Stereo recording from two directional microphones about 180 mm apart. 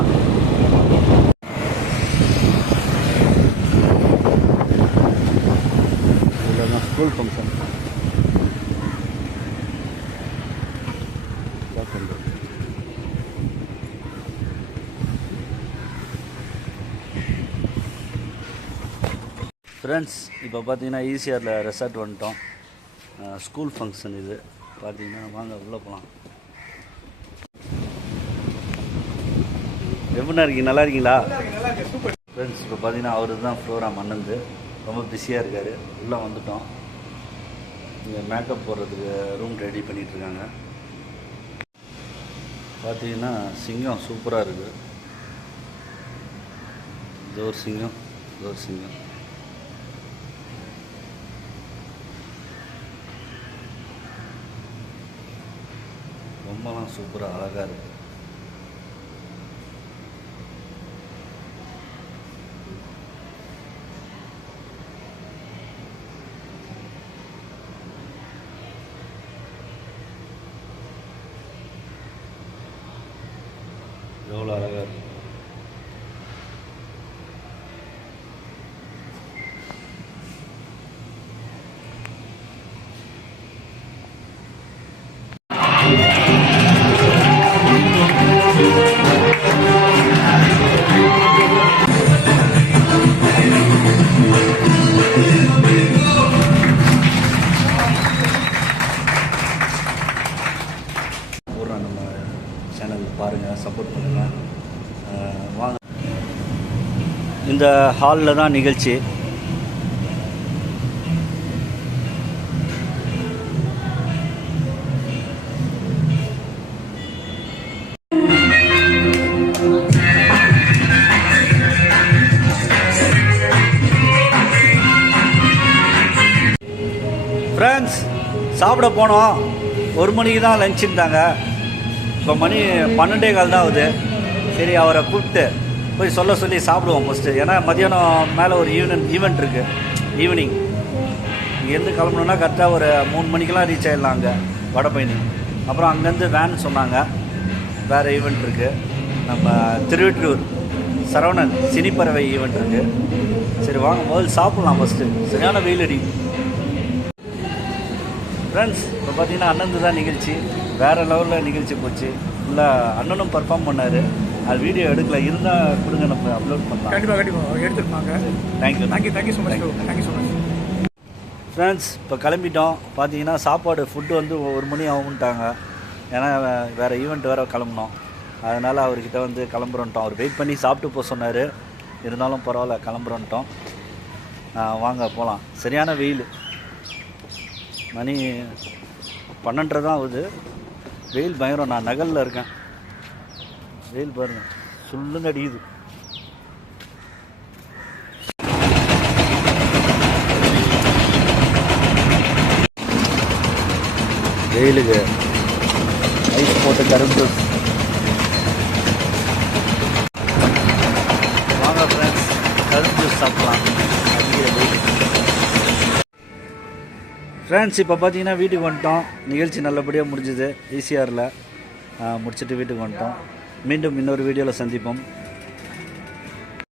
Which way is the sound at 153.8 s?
Centre (ahead or behind).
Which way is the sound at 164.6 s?
Centre (ahead or behind).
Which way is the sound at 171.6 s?
5° right (ahead or behind).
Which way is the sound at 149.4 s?
Centre (ahead or behind).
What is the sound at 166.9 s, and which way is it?
Speech, 10° right (ahead or behind).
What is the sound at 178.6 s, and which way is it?
Speech, 5° left (ahead or behind).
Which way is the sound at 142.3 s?
5° left (ahead or behind).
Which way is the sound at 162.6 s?
5° left (ahead or behind).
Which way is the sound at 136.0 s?
Centre (ahead or behind).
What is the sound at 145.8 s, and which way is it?
Speech, 5° left (ahead or behind).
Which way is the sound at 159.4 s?
5° left (ahead or behind).